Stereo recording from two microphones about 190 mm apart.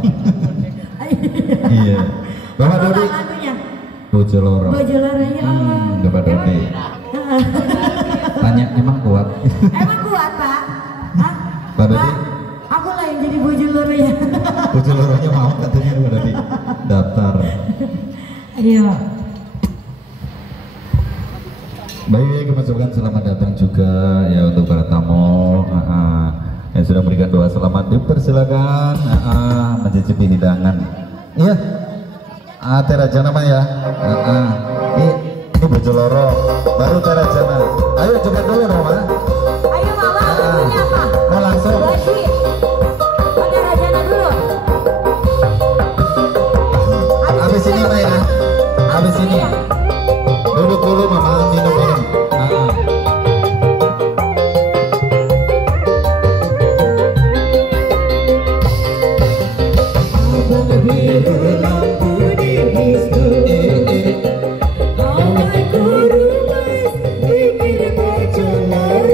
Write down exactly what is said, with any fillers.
Iya. Bapak Dodi. Bojoloro. Bojoloro ya Allah. Hmm, Bapak Dodi. Tanya emang kuat. Emang kuat Pak? Hah? Pak Dodi. Aku lah yang jadi Bojoloro ya. Bojoloronya mau katanya Pak Dodi. Daftar. Iya. Baik, kemajukan selamat datang juga ya untuk para tamu uh, yang sudah memberikan doa selamat. Dipersilakan uh, mencicipi hidangan. Iya, ah, Terajana mah ya. Uh, uh. Ini, ini Bojoloro, baru Terajana. Ayo coba dulu Mama. Ayo Mama, uh, uh. apa? Mau langsung. Wajib. Oh, Terajana dulu. Habis ini mah ya. Habis ini. Duduk dulu Mama, minum minum.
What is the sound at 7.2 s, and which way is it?
Music, 25° right (ahead or behind).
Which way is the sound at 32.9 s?
20° right (ahead or behind).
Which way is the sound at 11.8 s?
20° right (ahead or behind).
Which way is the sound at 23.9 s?
25° right (ahead or behind).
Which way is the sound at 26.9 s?
25° right (ahead or behind).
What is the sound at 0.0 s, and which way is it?
Speech, 25° right (ahead or behind).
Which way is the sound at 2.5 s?
25° right (ahead or behind).